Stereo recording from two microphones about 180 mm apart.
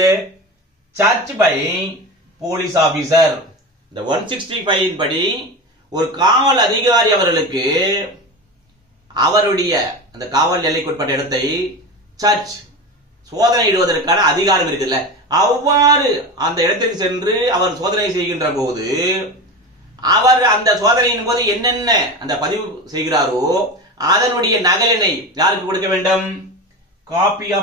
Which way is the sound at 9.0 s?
20° right (ahead or behind).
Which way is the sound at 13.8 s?
20° right (ahead or behind).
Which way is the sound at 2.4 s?
20° right (ahead or behind).